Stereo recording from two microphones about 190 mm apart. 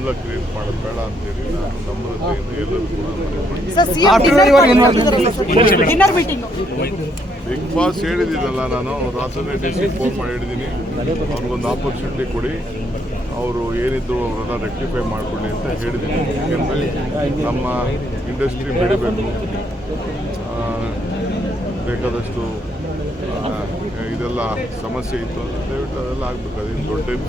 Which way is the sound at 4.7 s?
30° right (ahead or behind).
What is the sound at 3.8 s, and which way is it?
Speech, 20° left (ahead or behind).